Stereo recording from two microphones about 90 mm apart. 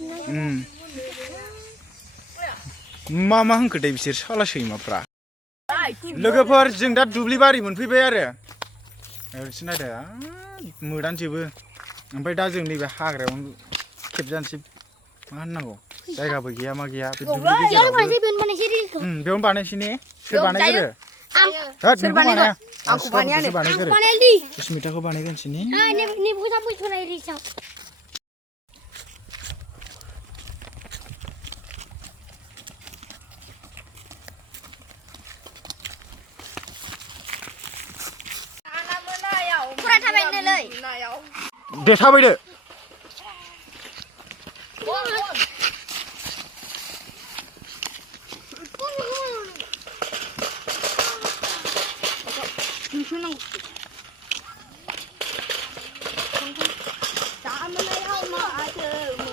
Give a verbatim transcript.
मा मा होनखो दे बिसोर साला सैमाफ्रा लोगोफोर जों दा दुब्लि बारि मोनफैबाय आरो एरैसो नायदो मोदानजोबो ओमफ्राय दा जों नैबे हाग्रायावनो खेबजानोसै मा होननांगौ जायगाबो गैया मा गैया बे दुब्लि गेजेराव बेयावनो बानायसै ने सोर बानायगोरो सोर बानाया आंखौ बानायानो आंखौ बानायलि सुस्मिताखौ बानायगोनसै ने नै नै बुजा बुजनाय रिसाव दे थाबायदो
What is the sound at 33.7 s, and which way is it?
Clip-clop, 25° right (ahead or behind).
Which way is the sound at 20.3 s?
30° left (ahead or behind).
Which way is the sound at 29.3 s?
45° right (ahead or behind).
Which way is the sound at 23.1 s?
30° right (ahead or behind).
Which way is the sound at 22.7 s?
45° right (ahead or behind).